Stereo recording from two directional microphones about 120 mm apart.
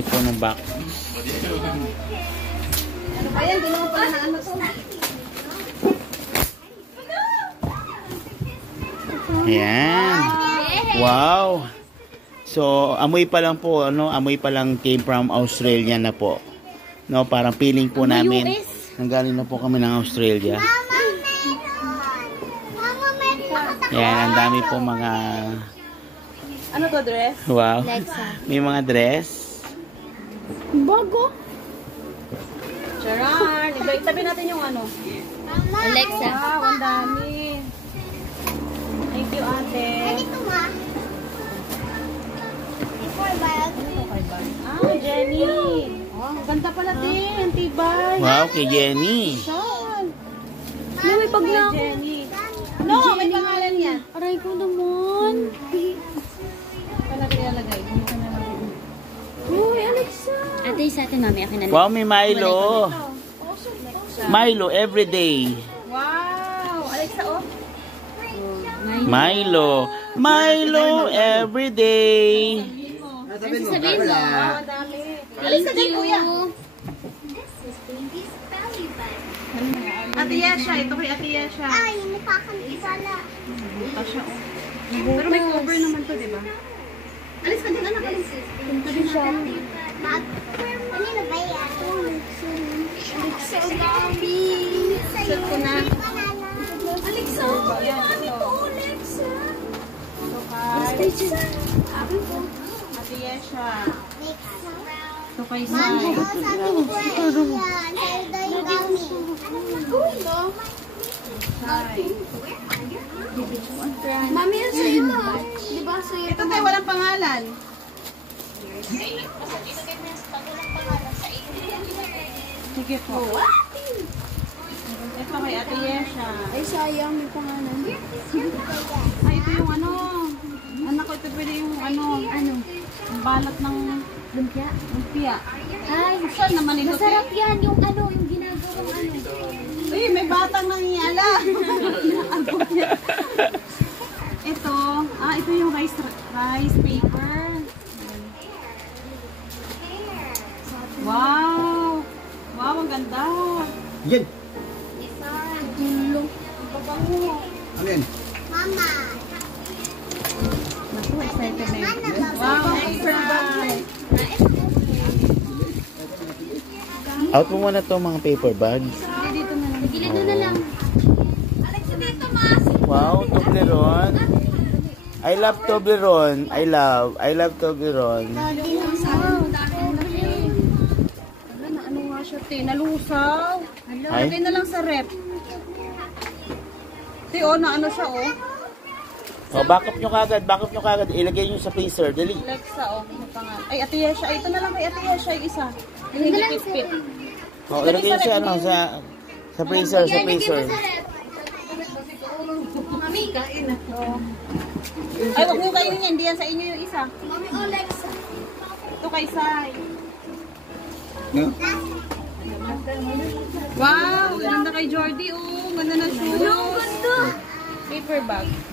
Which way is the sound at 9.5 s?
5° left (ahead or behind).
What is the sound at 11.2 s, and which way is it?
Speech, 5° left (ahead or behind).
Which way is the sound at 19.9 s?
10° left (ahead or behind).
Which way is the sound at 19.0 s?
25° left (ahead or behind).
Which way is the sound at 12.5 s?
5° left (ahead or behind).